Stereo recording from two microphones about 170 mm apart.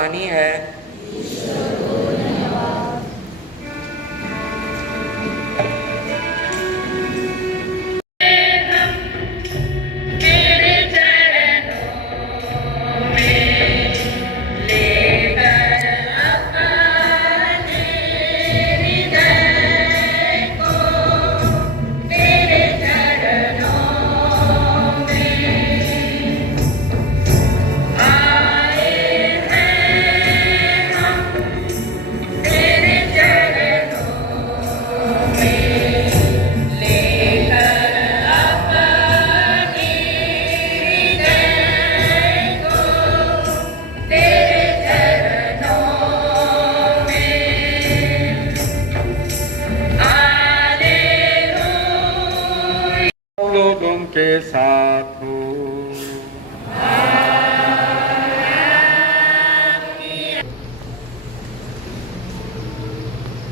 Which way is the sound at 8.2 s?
90° right.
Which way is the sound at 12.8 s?
90° right.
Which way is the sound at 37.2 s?
55° right (ahead or behind).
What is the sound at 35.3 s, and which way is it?
Music, 75° right (ahead or behind).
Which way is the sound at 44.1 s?
90° right.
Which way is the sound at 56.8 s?
55° right (ahead or behind).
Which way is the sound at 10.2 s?
90° right.